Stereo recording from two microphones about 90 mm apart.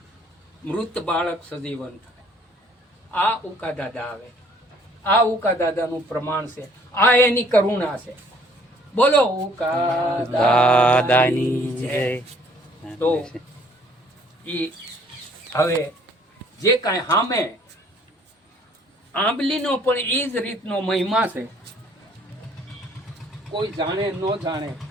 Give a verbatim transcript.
મૃત બાળક સજીવન થાય. આ ઉકા દાદા આવે, આ ઉકા દાદાનું પ્રમાણ છે, આ એની કરુણા છે. બોલો ઉકા દાદાની જય. તો ઈ હવે જે કાંઈ સામે આંબલીનો પણ એ જ રીતનો મહિમા છે. કોઈ જાણે ન જાણે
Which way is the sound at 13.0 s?
15° left (ahead or behind).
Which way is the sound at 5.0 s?
25° left (ahead or behind).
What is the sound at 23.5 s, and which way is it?
Speech, 65° right (ahead or behind).